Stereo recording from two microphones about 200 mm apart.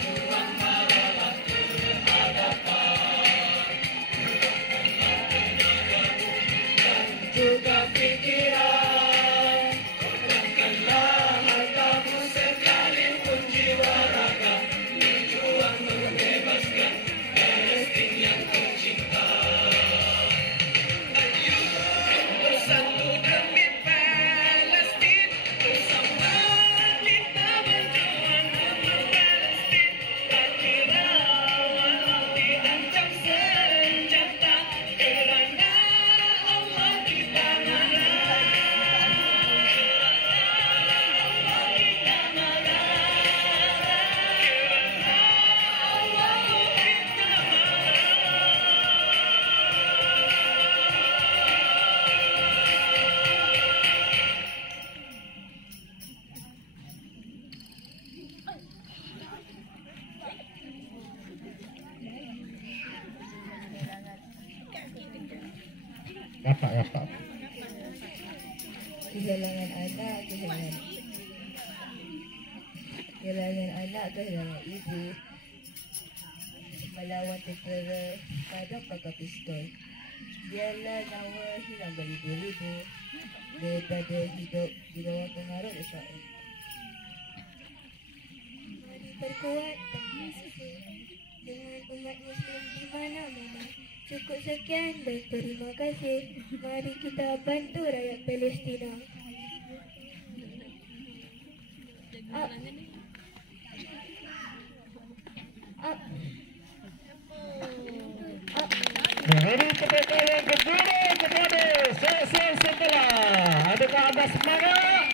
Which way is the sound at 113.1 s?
50° left (ahead or behind).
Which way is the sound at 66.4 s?
50° left (ahead or behind).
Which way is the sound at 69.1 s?
50° left (ahead or behind).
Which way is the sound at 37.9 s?
50° left (ahead or behind).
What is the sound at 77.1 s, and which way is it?
Owl, 50° left (ahead or behind).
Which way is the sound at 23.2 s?
55° left (ahead or behind).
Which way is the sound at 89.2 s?
50° left (ahead or behind).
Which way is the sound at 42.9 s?
50° left (ahead or behind).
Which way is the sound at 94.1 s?
50° left (ahead or behind).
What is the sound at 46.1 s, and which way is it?
Music, 50° left (ahead or behind).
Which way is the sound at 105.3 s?
50° left (ahead or behind).